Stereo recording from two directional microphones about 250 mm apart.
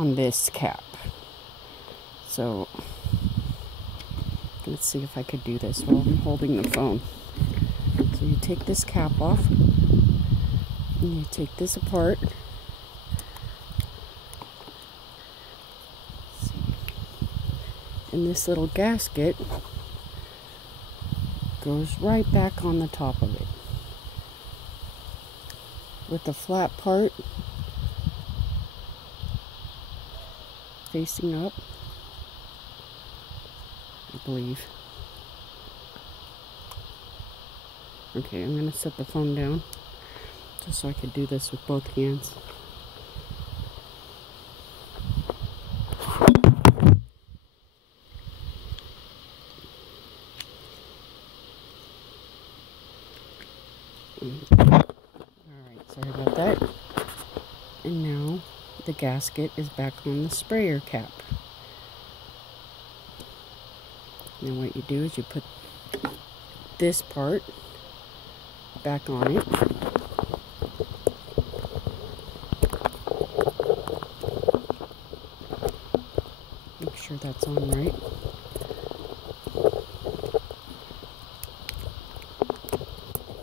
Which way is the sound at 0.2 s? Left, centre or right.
Centre.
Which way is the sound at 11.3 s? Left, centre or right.
Centre.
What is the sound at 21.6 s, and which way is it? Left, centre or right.
Speech, centre.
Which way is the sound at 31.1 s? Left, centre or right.
Centre.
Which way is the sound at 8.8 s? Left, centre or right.
Centre.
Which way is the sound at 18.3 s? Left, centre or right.
Centre.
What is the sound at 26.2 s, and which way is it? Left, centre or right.
Speech, centre.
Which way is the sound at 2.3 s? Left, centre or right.
Centre.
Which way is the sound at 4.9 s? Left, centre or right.
Centre.